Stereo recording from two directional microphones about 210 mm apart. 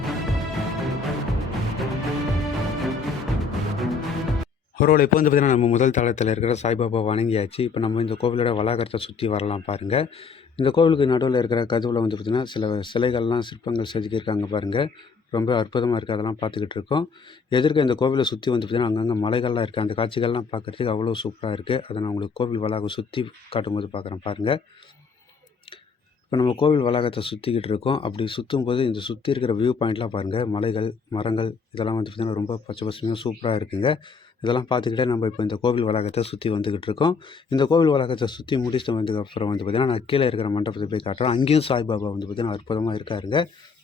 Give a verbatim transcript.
ஒருவேளை இப்போ வந்து பார்த்திங்கன்னா நம்ம முதல் தளத்தில் இருக்கிற சாய்பாபா வணங்கியாச்சு. இப்போ நம்ம இந்த கோவிலோட வளாகத்தை சுற்றி வரலாம் பாருங்கள். இந்த கோவிலுக்கு நடுவில் இருக்கிற கதவில் வந்து பார்த்திங்கன்னா சில சிலைகள்லாம் சிற்பங்கள் செதுக்கியிருக்காங்க பாருங்கள். ரொம்ப அற்புதமாக இருக்குது. அதெல்லாம் பார்த்துக்கிட்டு இருக்கோம். எதிர்க்க இந்த கோவிலை சுற்றி வந்து பார்த்திங்கன்னா அங்கங்கே மலைகள்லாம் இருக்குது. அந்த காட்சிகள்லாம் பார்க்குறதுக்கு அவ்வளோ சூப்பராக இருக்குது. அதை நான் உங்களுக்கு கோவில் வளாகம் சுற்றி காட்டும்போது பார்க்குறேன் பாருங்கள். இப்போ நம்ம கோவில் வளாகத்தை சுற்றிக்கிட்டு இருக்கோம். அப்படி சுற்றும் போது இந்த சுற்றி இருக்கிற வியூ பாயிண்ட்லாம் பாருங்கள். மலைகள், மரங்கள் இதெல்லாம் வந்து பார்த்திங்கன்னா ரொம்ப பச்சை பசுமையாக சூப்பராக இருக்குங்க. இதெல்லாம் பார்த்துக்கிட்டே நம்ம இப்போ இந்த கோவில் வளாகத்தை சுற்றி வந்துக்கிட்டு இருக்கோம். இந்த கோவில் வளாகத்தை சுற்றி முடிச்சுட்டு வந்ததுக்கப்புறம் வந்து பார்த்திங்கன்னா நான் கீழே இருக்கிற மண்டபத்தை போய் காட்டுறோம். அங்கேயும் சாய்பாபா வந்து பார்த்திங்கன்னா அற்புதமாக இருக்காருங்க.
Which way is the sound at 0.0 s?
Centre (ahead or behind).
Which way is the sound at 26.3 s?
25° left (ahead or behind).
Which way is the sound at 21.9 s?
25° left (ahead or behind).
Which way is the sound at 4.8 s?
45° left (ahead or behind).